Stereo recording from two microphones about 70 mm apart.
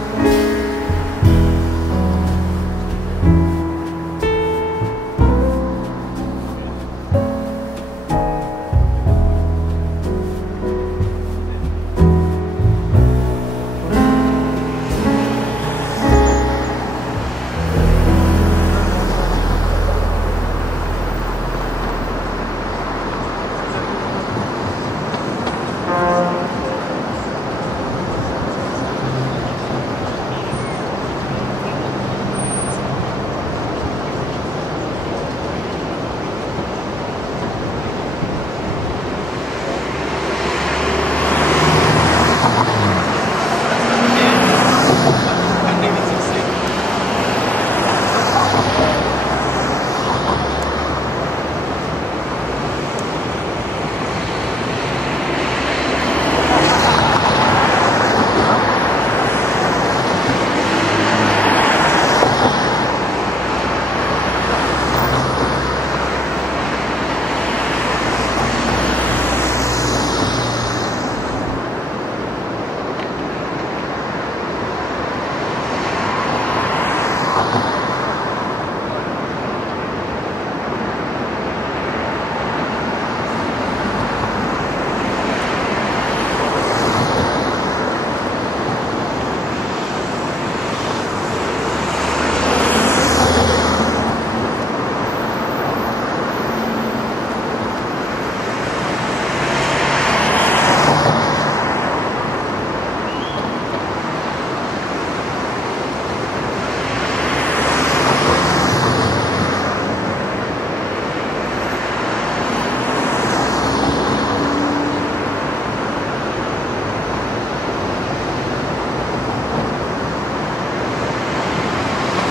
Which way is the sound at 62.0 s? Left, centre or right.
Left.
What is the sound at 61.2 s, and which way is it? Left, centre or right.
Vehicle, centre.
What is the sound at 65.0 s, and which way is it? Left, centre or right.
Vehicle, left.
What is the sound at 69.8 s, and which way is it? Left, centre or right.
Vehicle, left.